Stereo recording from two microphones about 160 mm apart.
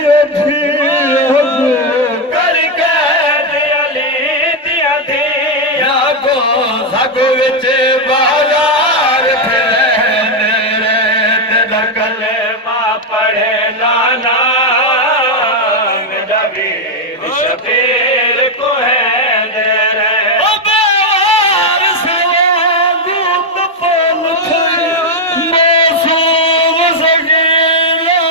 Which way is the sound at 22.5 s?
35° left (ahead or behind).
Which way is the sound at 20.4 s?
35° left (ahead or behind).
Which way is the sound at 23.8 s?
40° left (ahead or behind).